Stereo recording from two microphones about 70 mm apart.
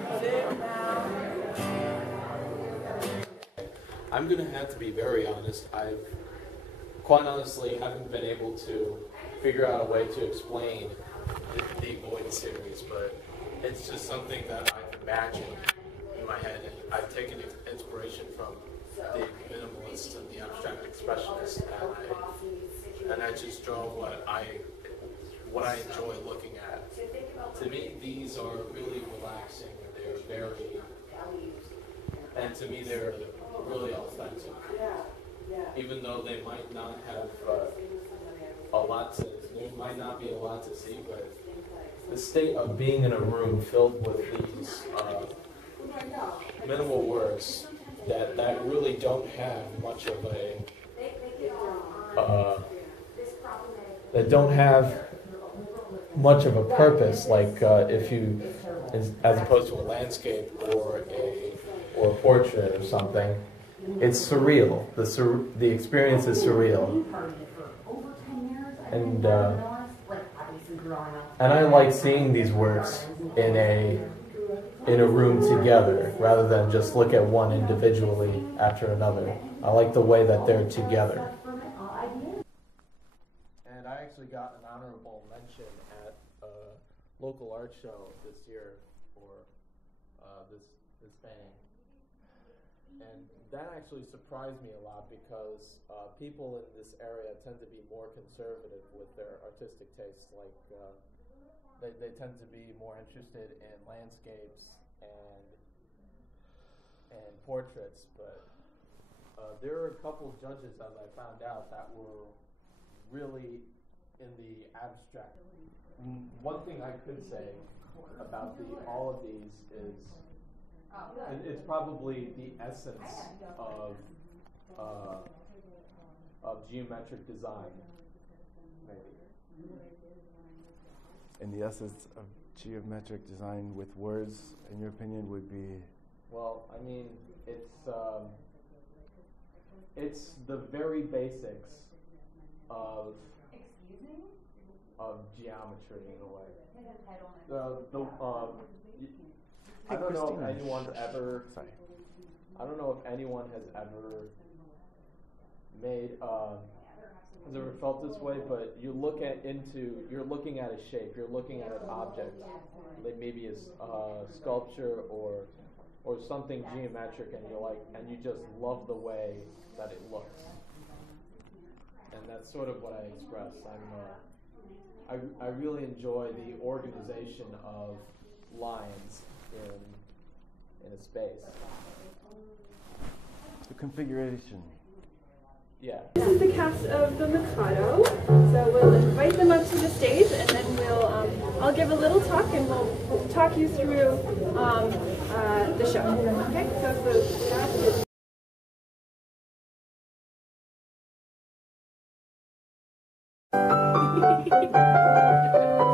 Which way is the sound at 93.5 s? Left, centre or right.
Left.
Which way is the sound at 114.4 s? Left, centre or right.
Left.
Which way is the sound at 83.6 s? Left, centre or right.
Left.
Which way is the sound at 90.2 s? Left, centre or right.
Left.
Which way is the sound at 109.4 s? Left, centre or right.
Centre.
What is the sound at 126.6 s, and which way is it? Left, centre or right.
A man's voice, left.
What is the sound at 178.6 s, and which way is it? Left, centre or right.
A woman's voice, left.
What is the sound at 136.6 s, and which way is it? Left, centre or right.
Speech, left.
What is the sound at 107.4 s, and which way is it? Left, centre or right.
A man's voice, left.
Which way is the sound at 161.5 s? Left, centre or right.
Centre.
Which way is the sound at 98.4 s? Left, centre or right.
Left.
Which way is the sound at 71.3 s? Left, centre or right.
Left.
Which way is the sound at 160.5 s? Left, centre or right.
Left.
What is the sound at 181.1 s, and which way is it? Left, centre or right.
Speech, left.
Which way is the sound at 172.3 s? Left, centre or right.
Left.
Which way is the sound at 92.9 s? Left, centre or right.
Left.